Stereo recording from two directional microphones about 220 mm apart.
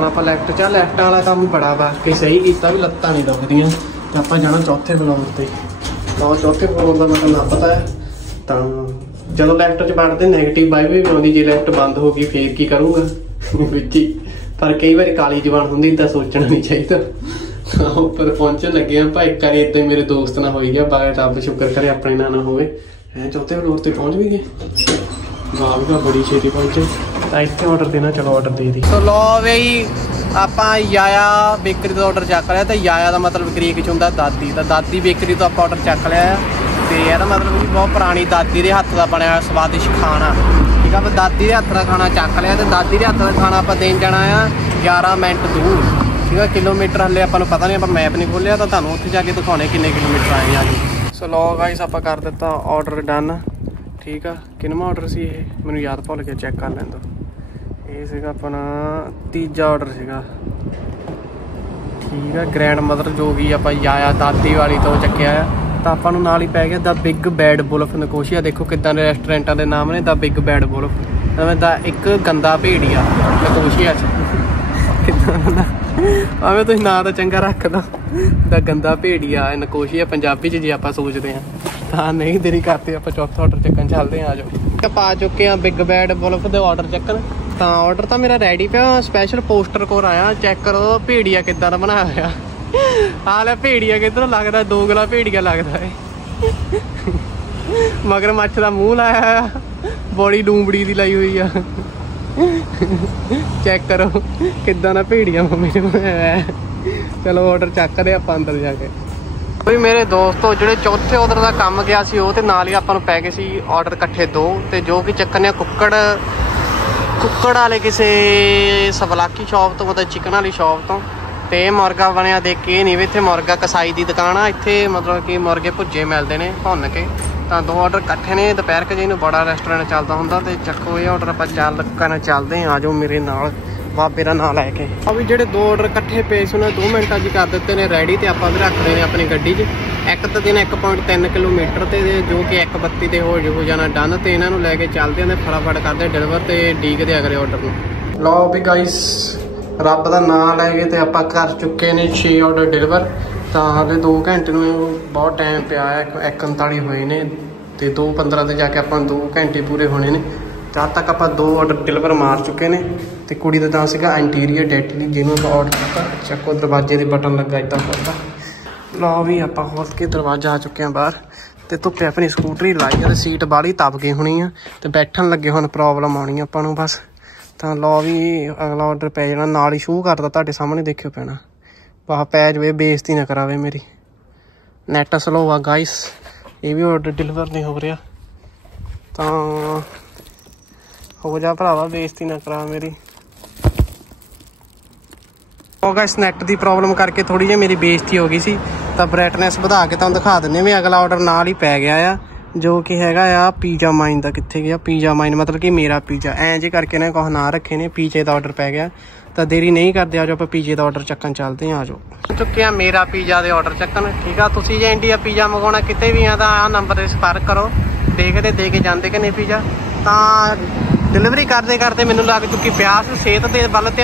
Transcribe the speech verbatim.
ਆਪਾਂ ਲੈਫਟ ਚ ਲੈਫਟ ਵਾਲਾ ਕੰਮ ਬੜਾ ਵਾਕਈ ਸਹੀ ਕੀਤਾ ਵੀ ਲੱਤਾਂ ਨਹੀਂ ਦੁਖਦੀਆਂ। ਆਪਾਂ ਜਾਣਾ ਚੌਥੇ ਫਲੋਰ ਤੇ। ਲਓ ਚੌਥੇ ਫਲੋਰ ਦਾ ਮੈਨੂੰ ਨਾ ਪਤਾ ਹੈ ਤਾਂ ਜਦੋਂ ਲੈਫਟ ਚ ਵੜਦੇ ਨੈਗੇਟਿਵ ਵਾਈਬ ਵੀ ਆਉਂਦੀ, ਜੇ ਲੈਫਟ ਬੰਦ ਹੋ ਗਈ ਫੇਰ ਕੀ ਕਰੂੰਗਾ ਵਿੱਚ ਹੀ। ਪਰ ਕਈ ਵਾਰੀ ਕਾਲੀ ਜ਼ਬਾਨ ਹੁੰਦੀ ਤਾਂ ਸੋਚਣਾ ਨਹੀਂ ਚਾਹੀਦਾ। ਉੱਪਰ ਪਹੁੰਚਣ ਲੱਗੇ ਆਪਾਂ। ਇੱਕ ਵਾਰੀ ਏਦਾਂ ਹੀ ਮੇਰੇ ਦੋਸਤ ਨਾਲ ਹੋਈ ਗਿਆ, ਬਾਏ ਰੱਬ ਸ਼ੁਕਰ ਕਰੇ ਆਪਣੇ ਨਾਲ ਨਾ ਹੋਵੇ। ਹੈ ਚੌਥੇ ਫਲੋਰ ਤੇ ਪਹੁੰਚ ਵੀ ਗਏ। ਵਾਹ ਵੀ ਬੜੀ ਛੇਤੀ ਪਹੁੰਚੇ। ਤਾਂ ਇੱਥੇ ਆਰਡਰ ਦੇਣਾ, ਚਲੋ ਆਰਡਰ ਦੇ ਦੀ। ਸੋ ਲਓ ਬਈ ਆਪਾਂ ਯਾਇਆ ਬੇਕਰੀ ਤੋਂ ਆਰਡਰ ਚੱਕ ਲਿਆ। ਤੇ ਯਾਇਆ ਦਾ ਮਤਲਬ ਗ੍ਰੀਕ 'ਚ ਹੁੰਦਾ ਦਾਦੀ। ਤਾਂ ਦਾਦੀ ਬੇਕਰੀ ਤੋਂ ਆਪਾਂ ਆਰਡਰ ਚੱਕ ਲਿਆ। ਤੇ ਇਹਦਾ ਮਤਲਬ ਵੀ ਬਹੁਤ ਪੁਰਾਣੀ ਦਾਦੀ ਦੇ ਹੱਥ ਦਾ ਬਣਿਆ ਸਵਾਦਿਸ਼ਟ ਖਾਣਾ। ਠੀਕ ਆ, ਦਾਦੀ ਦੇ ਹੱਥ ਦਾ ਖਾਣਾ ਚੱਕ ਲਿਆ। ਤੇ ਦਾਦੀ ਦੇ ਹੱਥ ਦਾ ਖਾਣਾ ਆਪਾਂ ਦੇਣ ਜਾਣਾ ਆ ਗਿਆਰਾਂ ਮਿੰਟ ਦੂਰ। ਠੀਕ ਆ, ਕਿਲੋਮੀਟਰ ਹਲੇ ਆਪਾਂ ਨੂੰ ਪਤਾ ਨਹੀਂ, ਆਪਾਂ ਮੈਪ ਨਹੀਂ ਖੋਲਿਆ। ਤਾਂ ਤੁਹਾਨੂੰ ਉੱਥੇ ਜਾ ਕੇ ਦਿਖਾਉਣੇ ਕਿੰਨੇ ਕਿਲੋਮੀਟਰ ਆਏ ਆ ਜੀ। ਸੋ ਲਓ ਗਾਈਸ ਆਪਾਂ ਕਰ ਦਿੱਤਾ ਆਰਡਰ ਡਨ। ਠੀਕ ਆ, ਕਿੰਨਾ ਆਰਡਰ ਸੀ ਇਹ ਮੈਨੂੰ ਯਾਦ ਭੁੱਲ ਕੇ, ਚੈੱਕ ਕਰ ਲੈਂਦਾ। ਇਹ ਸੀਗਾ ਆਪਣਾ ਤੀਜਾ ਆਰਡਰ ਸੀਗਾ। ਠੀਕ ਆ, ਗ੍ਰੈਂਡ ਮਦਰ ਜੋ ਕਿ ਆਪਾਂ ਯਾਇਆ ਦਾਦੀ ਵਾਲੀ ਤੋਂ ਚੱਕਿਆ ਆ। ਤਾਂ ਆਪਾਂ ਨੂੰ ਨਾਲ ਹੀ ਪੈ ਗਿਆ ਦਾ ਬਿਗ ਬੈਡ ਬੁਲਫ ਨਿਕੋਸ਼ੀਆ। ਦੇਖੋ ਕਿੱਦਾਂ ਦੇ ਰੈਸਟੋਰੈਂਟਾਂ ਦੇ ਨਾਮ ਨੇ, ਦਾ ਬਿਗ ਬੈਡ ਬੁਲਫ। ਐਵੇਂ ਦਾ ਇੱਕ ਗੰਦਾ ਭੇੜੀਆ ਨਿਕੋਸ਼ੀਆ 'ਚ। ਕਿੱਦਾਂ ਭਾਵੇਂ ਤੁਸੀਂ ਨਾਂ ਤਾਂ ਚੰਗਾ ਰੱਖਦਾ, ਦਾ ਗੰਦਾ ਭੇੜੀਆ ਨਿਕੋਸ਼ੀਆ ਪੰਜਾਬੀ 'ਚ ਜੇ ਆਪਾਂ ਸੋਚਦੇ ਹਾਂ। ਤਾਂ ਨਹੀਂ ਦੇਰੀ ਕਰਦੇ, ਆਪਾਂ ਚੌਥਾ ਆਰਡਰ ਚੱਕਣ ਚੱਲਦੇ ਹਾਂ। ਆ ਜਾਓ। ਪਾ ਚੁੱਕੇ ਹਾਂ ਬਿਗ ਬੈਡ ਬੁਲਫ ਦੇ ਆਰਡਰ ਚੱਕਣ। ਤਾਂ ਆਰਡਰ ਤਾਂ ਮੇਰਾ ਰੈਡੀ ਪਿਆ। ਸਪੈਸ਼ਲ ਪੋਸਟਰ ਕੋਲ ਆਇਆ, ਚੈੱਕ ਕਰੋ ਭੇੜੀਆ ਕਿੱਦਾਂ ਦਾ ਬਣਾਇਆ ਹੋਇਆ। ਆ ਲੈ ਭੇੜੀਆ ਕਿੱਧਰੋਂ ਲੱਗਦਾ, ਦੋਗਲਾ ਭੇੜੀਆ ਲੱਗਦਾ ਹੈ। ਮਗਰ ਮੱਛ ਦਾ ਮੂੰਹ ਲਾਇਆ ਹੋਇਆ, ਬੋਡੀ ਲੂੰਬੜੀ ਦੀ ਲਾਈ ਹੋਈ ਆ। ਚੈੱਕ ਕਰੋ ਕਿੱਦਾਂ ਦਾ ਭੇੜੀਆ ਮੰਮੀ ਨੇ ਬਣਾਇਆ। ਚਲੋ ਆਰਡਰ ਚੱਕਦੇ ਆਪਾਂ ਅੰਦਰ ਜਾ ਕੇ। ਕੋਈ ਮੇਰੇ ਦੋਸਤੋ ਜਿਹੜੇ ਚੌਥੇ ਆਰਡਰ ਦਾ ਕੰਮ ਗਿਆ ਸੀ, ਉਹ ਤੇ ਨਾਲ ਹੀ ਆਪਾਂ ਨੂੰ ਪੈ ਗਏ ਸੀ ਆਰਡਰ ਇਕੱਠੇ ਦੋ। ਤੇ ਜੋ ਕਿ ਚੱਕਣੇ ਕੁੱਕੜ ਕੁੱਕੜ ਵਾਲੇ ਕਿਸੇ ਸਵਲਾਕੀ ਸ਼ੌਪ ਤੋਂ, ਮਤਲਬ ਚਿਕਨ ਵਾਲੀ ਸ਼ੌਪ ਤੋਂ। ਤੇ ਇਹ ਮੁਰਗਾ ਬਣਿਆ ਦੇਖ ਕੇ ਇਹ ਨਹੀਂ ਵੀ ਇੱਥੇ ਮੁਰਗਾ ਕਸਾਈ ਦੀ ਦੁਕਾਨ ਆ। ਇੱਥੇ ਮਤਲਬ ਕਿ ਮੁਰਗੇ ਭੁੱਜੇ ਮਿਲਦੇ ਨੇ ਭੁੰਨ ਕੇ। ਤਾਂ ਦੋ ਆਰਡਰ ਇਕੱਠੇ ਨੇ। ਦੁਪਹਿਰ ਕੇ ਜਿਹਨੂੰ ਬੜਾ ਰੈਸਟੋਰੈਂਟ ਚੱਲਦਾ ਹੁੰਦਾ। ਤੇ ਚੱਕੋ ਇਹ ਆਰਡਰ ਆਪਾਂ ਚੱਲ ਕਰਨ ਚੱਲਦੇ ਹਾਂ। ਆ ਜਾਓ ਮੇਰੇ ਨਾਲ ਬਾਬੇ ਦਾ ਨਾਂ ਲੈ ਕੇ। ਆ ਵੀ ਜਿਹੜੇ ਦੋ ਆਰਡਰ ਇਕੱਠੇ ਪਏ ਸੀ ਉਹਨੇ ਦੋ ਮਿੰਟਾਂ 'ਚ ਕਰ ਦਿੱਤੇ ਨੇ ਰੈਡੀ। ਤੇ ਆਪਾਂ ਵੀ ਰੱਖਦੇ ਨੇ ਆਪਣੀ ਗੱਡੀ 'ਚ। ਇੱਕ ਤਾਂ ਦਿਨ ਇੱਕ ਪੁਆਇੰਟ ਤਿੰਨ ਕਿਲੋਮੀਟਰ ਤੇ ਜੋ ਕਿ ਇੱਕ ਬੱਤੀ ਤੇ ਹੋ ਹੋ ਜਾਣਾ ਡਨ। ਤੇ ਇਹਨਾਂ ਨੂੰ ਲੈ ਕੇ ਚੱਲਦੇ ਨੇ, ਫਟਾਫਟ ਕਰਦੇ ਡਿਲੀਵਰ ਤੇ ਡੀਕਦੇ ਅਗਲੇ ਆਰਡਰ ਨੂੰ। ਲਓ ਵੀ ਗਾਈਸ ਰੱਬ ਦਾ ਨਾਂ ਲੈ ਕੇ ਤੇ ਆਪਾਂ ਕਰ ਚੁੱਕੇ ਨੇ ਛੇ ਆਰਡਰ ਡਿਲੀਵਰ। ਤਾਂ ਹਾਲੇ ਦੋ ਘੰਟੇ ਨੂੰ ਬਹੁਤ ਟਾਈਮ ਪਿਆ ਹੈ। ਇੱਕ ਉਨਤਾਲੀ ਹੋਏ ਨੇ ਤੇ ਦੋ ਪੰਦਰਾਂ ਤੇ ਜਾ ਕੇ ਆਪਾਂ ਦੋ ਘੰਟੇ ਪੂਰੇ ਹੋਣੇ ਨੇ। ਜਦ ਤੱਕ ਆਪਾਂ ਦੋ ਆਰਡਰ ਡਿਲੀਵਰ ਮਾਰ ਚੁੱਕੇ ਨੇ। ਤੇ ਕੁੜੀ ਦਾ ਨਾਂ ਸੀਗਾ ਇੰਟੀਰੀਅਰ ਡੈਟਲੀ, ਜਿਹਨੂੰ ਆਪਾਂ ਆਰਡਰ ਕੀਤਾ। ਚੱਕੋ ਦਰਵਾਜ਼ੇ ਦੇ ਬਟਨ ਲੱਗਾ ਇੱਦਾਂ ਖੋਲ੍ਹਦਾ। ਲਓ ਵੀ ਆਪਾਂ ਖੋਲ ਕੇ ਦਰਵਾਜ਼ਾ ਆ ਚੁੱਕੇ ਹਾਂ ਬਾਹਰ। ਤੇ ਧੁੱਪੇ ਆਪਣੀ ਸਕੂਟਰੀ ਲਾਈ ਆ ਤੇ ਸੀਟ ਬਾਹਲੀ ਤਪ ਗਈ ਹੋਣੀ ਆ। ਤੇ ਬੈਠਣ ਲੱਗੇ ਹੁਣ ਪ੍ਰੋਬਲਮ ਆਉਣੀ ਆਪਾਂ ਨੂੰ ਬਸ। ਤਾਂ ਲਓ ਵੀ ਅਗਲਾ ਆਰਡਰ ਪੈ ਜਾਣਾ, ਨਾਲ ਹੀ ਸ਼ੂ ਕਰਦਾ ਤੁਹਾਡੇ ਸਾਹਮਣੇ ਦੇਖਿਓ ਪੈਣਾ। ਵਾਹ ਪੈ ਜਾਵੇ, ਬੇਇੱਜ਼ਤੀ ਨਾ ਕਰਾਵੇ ਮੇਰੀ। ਨੈਟ ਸਲੋ ਆ ਗਾਈਸ। ਇਹ ਵੀ ਆਰਡਰ ਡਿਲੀਵਰ ਨਹੀਂ ਹੋ ਰਿਹਾ। ਤਾਂ ਹੋ ਜਾ ਭਰਾਵਾ, ਬੇਇੱਜ਼ਤੀ ਨਾ ਕਰਾ ਮੇਰੀ। ਉਹ ਗਾਈਸ ਨੈਟ ਦੀ ਪ੍ਰੋਬਲਮ ਕਰਕੇ ਥੋੜ੍ਹੀ ਜਿਹੀ ਮੇਰੀ ਬੇਇੱਜ਼ਤੀ ਹੋ ਗਈ ਸੀ। ਤਾਂ ਬਰਾਈਟਨੈਸ ਵਧਾ ਕੇ ਤੁਹਾਨੂੰ ਦਿਖਾ ਦਿੰਦੇ ਵੀ ਅਗਲਾ ਆਰਡਰ ਨਾਲ ਹੀ ਪੈ ਗਿਆ ਆ, ਜੋ ਕਿ ਹੈਗਾ ਆ ਪੀਜ਼ਾ ਮਾਈਨ ਦਾ। ਕਿੱਥੇ ਗਿਆ ਪੀਜ਼ਾ ਮਾਈਨ, ਮਤਲਬ ਕਿ ਮੇਰਾ ਪੀਜ਼ਾ। ਐਂ ਜੇ ਕਰਕੇ ਨਾ ਕੁਛ ਨਾਂ ਰੱਖੇ ਨੇ, ਪੀਜ਼ੇ ਦਾ ਆਰਡਰ ਪੈ ਗਿਆ। ਤਾਂ ਦੇਰੀ ਨਹੀਂ ਕਰਦੇ, ਆ ਜਾਓ ਆਪਾਂ ਪੀਜ਼ੇ ਦਾ ਆਰਡਰ ਚੱਕਣ ਚੱਲਦੇ ਹਾਂ। ਆ ਜਾਓ ਚੁੱਕੇ ਆ ਮੇਰਾ ਪੀਜ਼ਾ ਦੇ ਆਰਡਰ ਚੱਕਣ। ਠੀਕ ਆ, ਤੁਸੀਂ ਜੇ ਇੰਡੀਆ ਪੀਜ਼ਾ ਮੰਗਵਾਉਣਾ ਕਿਤੇ ਵੀ ਆ ਤਾਂ ਆਹ ਨੰਬਰ 'ਤੇ ਸੰਪਰਕ ਕਰੋ। ਦੇਖਦੇ ਦੇ ਕੇ ਜਾਂਦੇ ਕਿ ਨਹੀਂ ਪੀਜ਼ਾ। ਤਾਂ ਡਿਲੀਵਰੀ ਕਰਦੇ ਕਰਦੇ ਮੈਨੂੰ ਲੱਗ ਚੁੱਕੀ ਪਿਆਸ। ਸਿਹਤ ਦੇ ਵੱਲ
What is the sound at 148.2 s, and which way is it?
Speech, 20° right (ahead or behind).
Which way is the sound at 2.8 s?
25° right (ahead or behind).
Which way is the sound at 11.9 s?
30° right (ahead or behind).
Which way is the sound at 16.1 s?
30° right (ahead or behind).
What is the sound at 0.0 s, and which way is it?
Speech, 15° right (ahead or behind).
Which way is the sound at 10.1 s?
15° right (ahead or behind).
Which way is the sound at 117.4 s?
5° right (ahead or behind).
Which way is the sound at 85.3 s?
10° left (ahead or behind).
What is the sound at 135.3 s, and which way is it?
Speech, 5° right (ahead or behind).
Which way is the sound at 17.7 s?
25° right (ahead or behind).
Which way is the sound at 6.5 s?
15° right (ahead or behind).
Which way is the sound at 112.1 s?
10° right (ahead or behind).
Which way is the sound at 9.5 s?
25° right (ahead or behind).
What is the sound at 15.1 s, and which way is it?
Speech, 15° right (ahead or behind).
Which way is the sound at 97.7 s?
15° left (ahead or behind).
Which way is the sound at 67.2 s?
10° left (ahead or behind).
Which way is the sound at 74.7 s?
10° left (ahead or behind).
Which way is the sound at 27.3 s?
25° right (ahead or behind).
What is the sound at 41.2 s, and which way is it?
Speech, 5° right (ahead or behind).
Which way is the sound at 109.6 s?
5° right (ahead or behind).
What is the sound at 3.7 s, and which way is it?
Speech, 15° right (ahead or behind).